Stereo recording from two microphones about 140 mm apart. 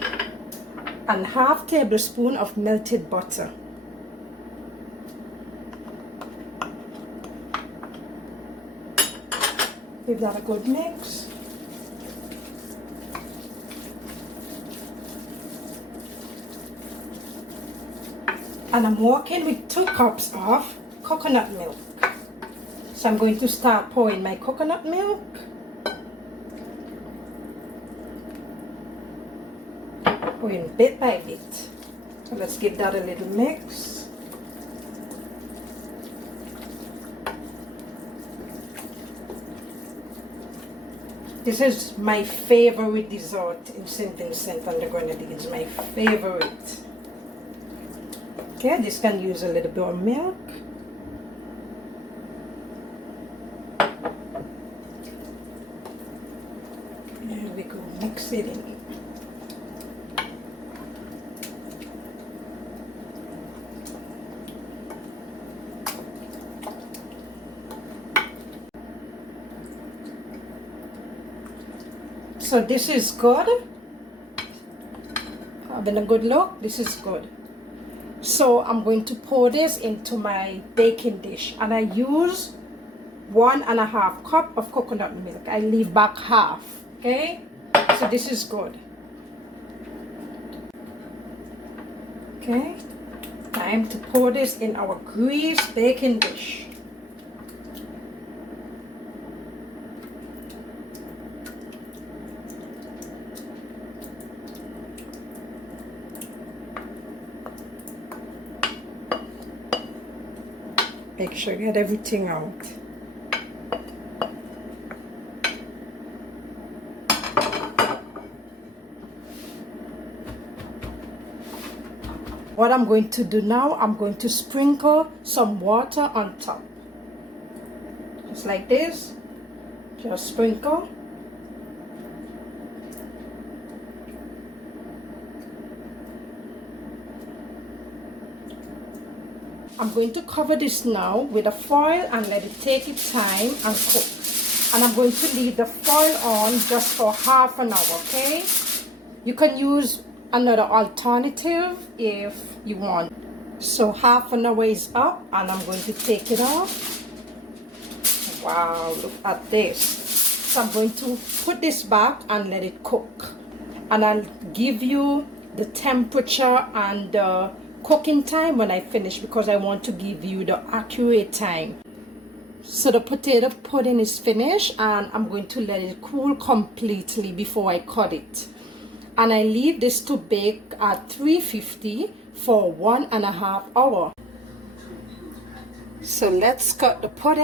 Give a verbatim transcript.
and half tablespoon of melted butter. Give that a good mix. And I'm working with two cups of coconut milk. So I'm going to start pouring my coconut milk. Pouring bit by bit. So let's give that a little mix. This is my favorite dessert in Saint Vincent and the Grenadines. My favorite. Okay, this can use a little bit of milk. There we go, mix it in. So this is good. Having a good look, this is good. So I'm going to pour this into my baking dish, and I use one and a half cup of coconut milk. I leave back half, okay? So this is good. Okay, time to pour this in our greased baking dish. Make sure you get everything out. What I'm going to do now, I'm going to sprinkle some water on top. Just like this. Just sprinkle. I'm going to cover this now with a foil and let it take its time and cook. And I'm going to leave the foil on just for half an hour, okay? You can use another alternative if you want. So half an hour is up and I'm going to take it off. Wow, look at this. So I'm going to put this back and let it cook. And I'll give you the temperature and the cooking time when I finish, because I want to give you the accurate time. So the potato pudding is finished and I'm going to let it cool completely before I cut it. And I leave this to bake at three fifty for one and a half hour. So let's cut the pudding.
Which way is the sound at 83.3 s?
30° right (ahead or behind).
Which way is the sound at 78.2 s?
45° right (ahead or behind).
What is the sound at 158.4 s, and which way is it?
Speech, 15° right (ahead or behind).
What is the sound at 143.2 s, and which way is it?
A woman's voice, 45° right (ahead or behind).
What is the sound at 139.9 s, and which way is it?
Speech, 45° right (ahead or behind).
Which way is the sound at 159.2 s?
35° right (ahead or behind).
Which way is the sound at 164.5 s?
45° right (ahead or behind).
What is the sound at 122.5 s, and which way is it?
Speech, 25° right (ahead or behind).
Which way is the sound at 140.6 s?
45° right (ahead or behind).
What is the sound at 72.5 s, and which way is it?
A woman's voice, 35° right (ahead or behind).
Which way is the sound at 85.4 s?
35° right (ahead or behind).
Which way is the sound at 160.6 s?
30° right (ahead or behind).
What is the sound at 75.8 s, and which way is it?
Speech, 45° right (ahead or behind).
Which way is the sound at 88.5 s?
40° right (ahead or behind).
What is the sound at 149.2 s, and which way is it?
Speech, 25° right (ahead or behind).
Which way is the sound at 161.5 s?
45° right (ahead or behind).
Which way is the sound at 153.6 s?
50° right (ahead or behind).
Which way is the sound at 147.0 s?
25° right (ahead or behind).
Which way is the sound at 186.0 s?
55° right (ahead or behind).